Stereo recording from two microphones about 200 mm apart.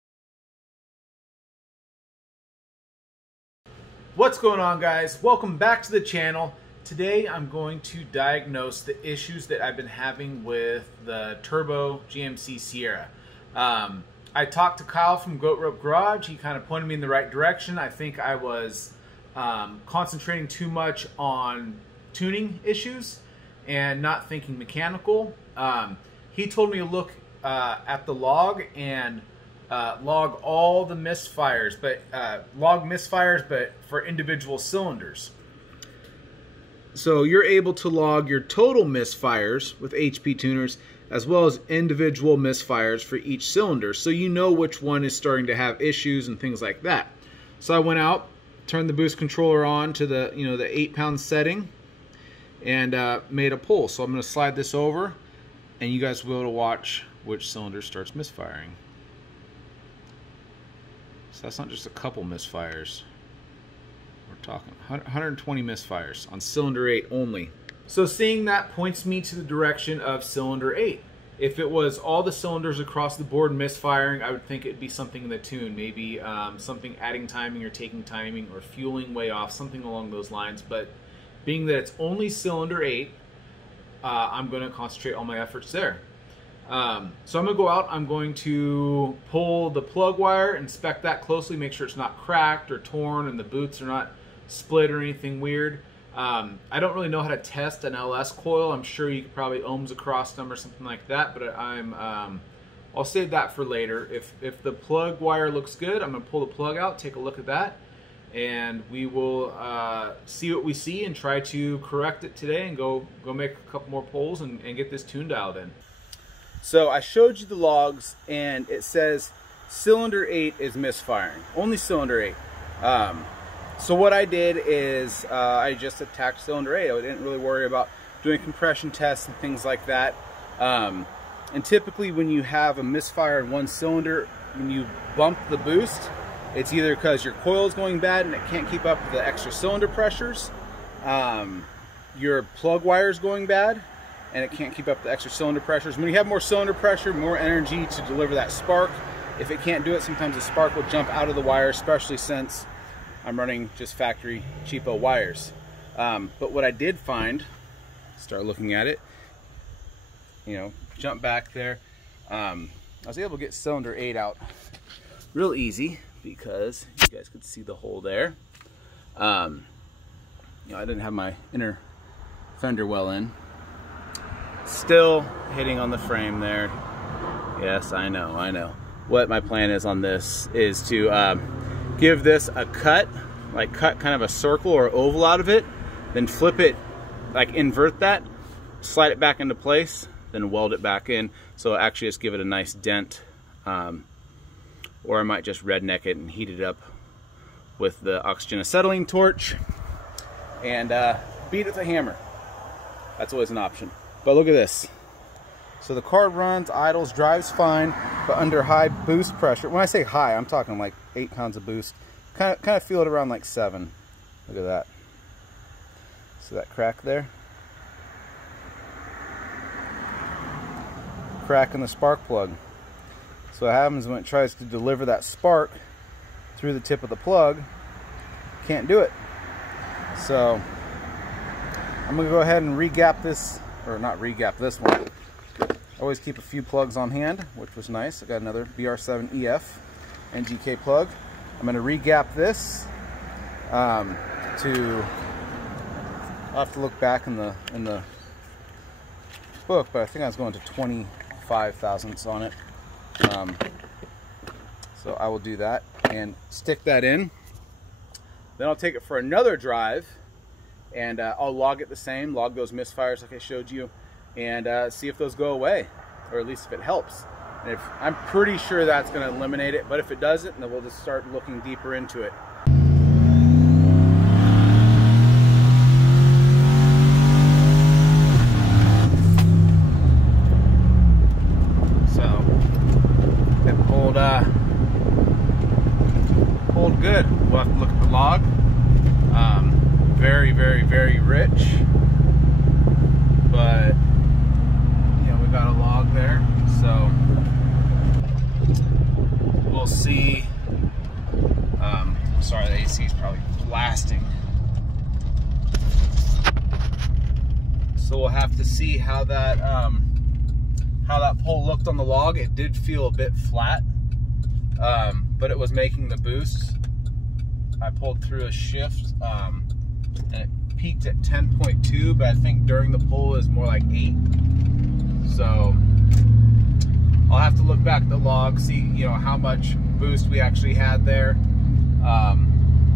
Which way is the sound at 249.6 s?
15° left (ahead or behind).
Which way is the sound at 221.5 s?
10° left (ahead or behind).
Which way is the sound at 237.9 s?
15° left (ahead or behind).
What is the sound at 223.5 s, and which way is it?
Speech, 10° left (ahead or behind).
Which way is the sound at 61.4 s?
Centre (ahead or behind).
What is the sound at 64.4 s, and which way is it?
Speech, centre (ahead or behind).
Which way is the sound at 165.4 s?
5° left (ahead or behind).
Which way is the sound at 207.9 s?
45° left (ahead or behind).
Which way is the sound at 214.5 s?
15° left (ahead or behind).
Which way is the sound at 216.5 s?
10° left (ahead or behind).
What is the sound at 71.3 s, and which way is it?
Speech, centre (ahead or behind).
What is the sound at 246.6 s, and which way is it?
Speech, 20° left (ahead or behind).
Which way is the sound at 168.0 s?
5° left (ahead or behind).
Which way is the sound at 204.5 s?
50° left (ahead or behind).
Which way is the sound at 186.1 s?
5° right (ahead or behind).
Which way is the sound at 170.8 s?
20° left (ahead or behind).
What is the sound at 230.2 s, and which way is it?
Speech, 20° left (ahead or behind).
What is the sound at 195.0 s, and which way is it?
Speech, 5° left (ahead or behind).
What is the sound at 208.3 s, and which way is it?
Speech, 15° left (ahead or behind).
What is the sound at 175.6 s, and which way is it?
Speech, 5° left (ahead or behind).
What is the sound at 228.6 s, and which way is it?
Speech, 15° left (ahead or behind).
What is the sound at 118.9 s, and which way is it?
Speech, 10° left (ahead or behind).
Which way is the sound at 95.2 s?
5° left (ahead or behind).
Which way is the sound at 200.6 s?
5° left (ahead or behind).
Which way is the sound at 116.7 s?
5° left (ahead or behind).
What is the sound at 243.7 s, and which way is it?
Speech, 15° left (ahead or behind).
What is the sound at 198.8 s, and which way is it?
Speech, 10° left (ahead or behind).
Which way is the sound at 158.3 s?
55° left (ahead or behind).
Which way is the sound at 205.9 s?
25° left (ahead or behind).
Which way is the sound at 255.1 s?
10° left (ahead or behind).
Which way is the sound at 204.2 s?
30° left (ahead or behind).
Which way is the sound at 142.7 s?
5° left (ahead or behind).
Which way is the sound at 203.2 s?
5° left (ahead or behind).